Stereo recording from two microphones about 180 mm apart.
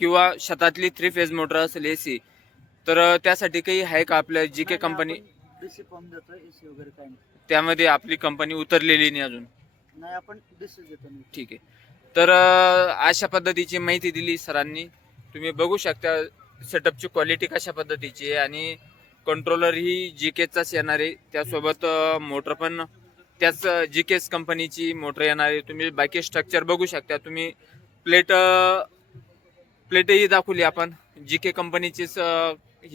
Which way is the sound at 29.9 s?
Centre (ahead or behind).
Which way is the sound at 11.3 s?
5° right (ahead or behind).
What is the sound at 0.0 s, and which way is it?
Speech, centre (ahead or behind).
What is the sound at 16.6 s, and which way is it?
Speech, centre (ahead or behind).